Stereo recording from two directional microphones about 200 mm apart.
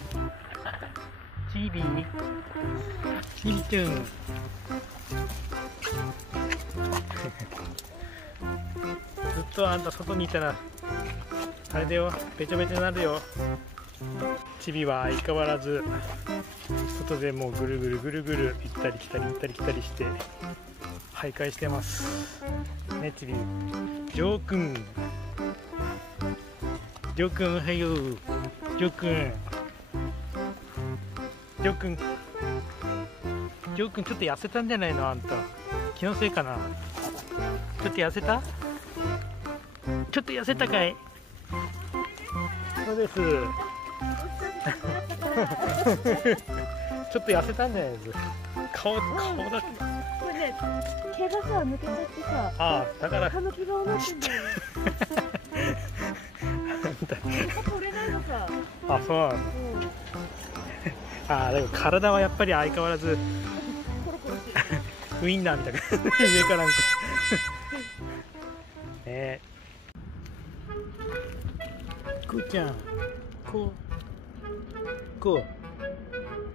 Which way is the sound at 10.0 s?
5° right (ahead or behind).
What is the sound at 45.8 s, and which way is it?
Speech, 15° left (ahead or behind).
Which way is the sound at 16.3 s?
Centre (ahead or behind).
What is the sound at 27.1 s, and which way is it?
Speech, 5° left (ahead or behind).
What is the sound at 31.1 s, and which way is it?
Music, 5° left (ahead or behind).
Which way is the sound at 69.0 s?
Centre (ahead or behind).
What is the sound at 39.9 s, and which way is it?
Speech, centre (ahead or behind).